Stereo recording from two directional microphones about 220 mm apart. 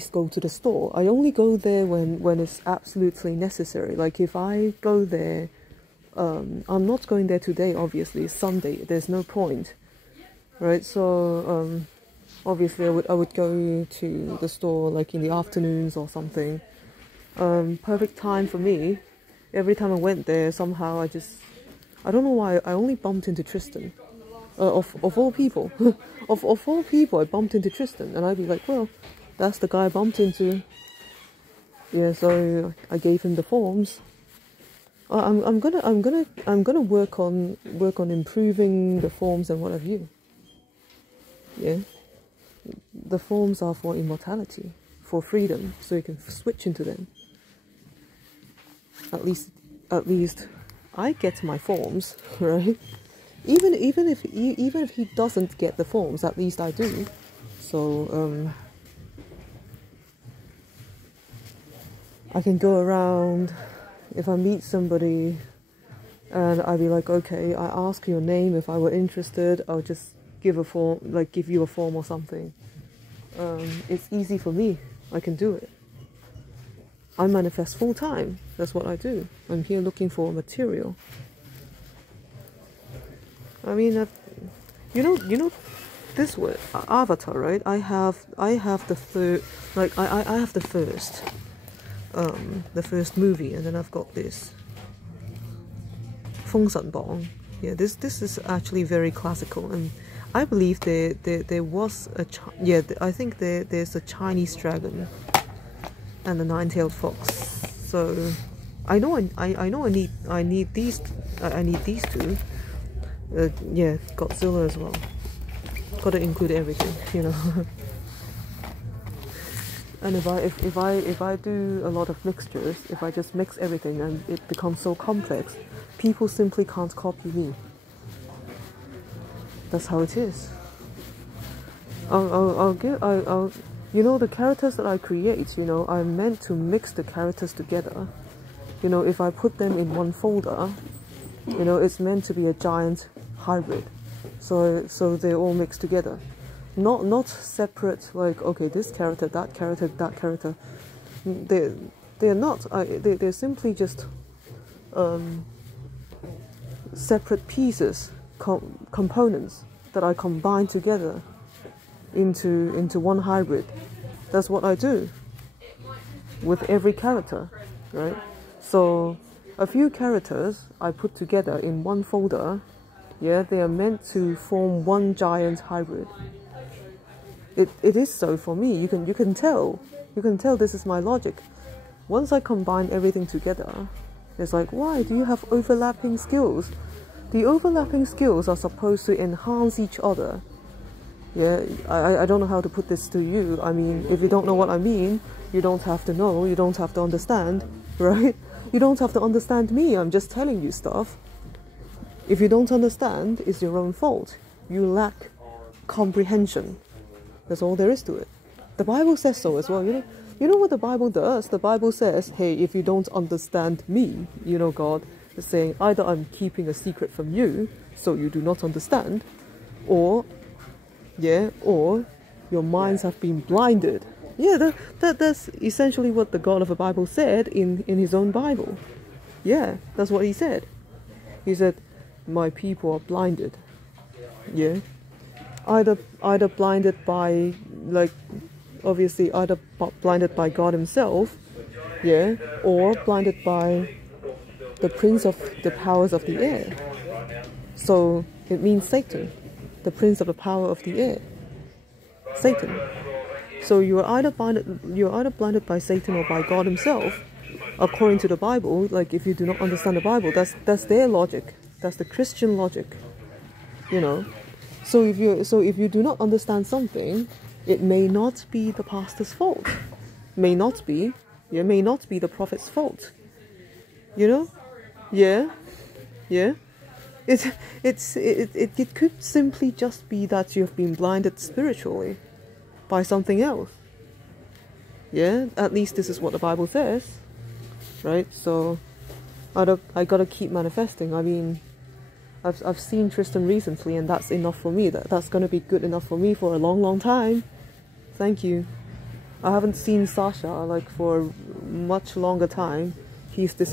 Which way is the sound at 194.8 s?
15° left (ahead or behind).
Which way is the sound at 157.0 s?
15° right (ahead or behind).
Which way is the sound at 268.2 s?
5° right (ahead or behind).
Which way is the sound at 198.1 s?
15° right (ahead or behind).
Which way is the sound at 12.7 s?
15° right (ahead or behind).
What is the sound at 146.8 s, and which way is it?
Speech, 10° right (ahead or behind).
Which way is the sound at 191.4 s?
20° right (ahead or behind).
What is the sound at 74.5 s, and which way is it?
Speech, 5° right (ahead or behind).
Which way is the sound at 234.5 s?
5° right (ahead or behind).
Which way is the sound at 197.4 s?
30° right (ahead or behind).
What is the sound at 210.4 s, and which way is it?
Speech, 15° right (ahead or behind).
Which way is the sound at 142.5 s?
5° right (ahead or behind).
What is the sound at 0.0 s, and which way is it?
Speech, 25° right (ahead or behind).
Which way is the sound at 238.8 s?
10° right (ahead or behind).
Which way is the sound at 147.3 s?
20° right (ahead or behind).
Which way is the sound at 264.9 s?
20° right (ahead or behind).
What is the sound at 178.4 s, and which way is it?
Speech, 5° right (ahead or behind).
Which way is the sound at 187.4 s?
15° right (ahead or behind).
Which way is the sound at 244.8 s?
15° right (ahead or behind).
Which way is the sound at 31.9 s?
15° right (ahead or behind).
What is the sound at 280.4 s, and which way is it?
Speech, 10° right (ahead or behind).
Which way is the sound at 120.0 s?
10° right (ahead or behind).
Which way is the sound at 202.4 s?
20° right (ahead or behind).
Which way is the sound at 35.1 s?
15° right (ahead or behind).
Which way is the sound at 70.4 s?
5° right (ahead or behind).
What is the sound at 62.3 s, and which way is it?
Speech, 15° right (ahead or behind).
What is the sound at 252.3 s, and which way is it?
A man's voice, 10° right (ahead or behind).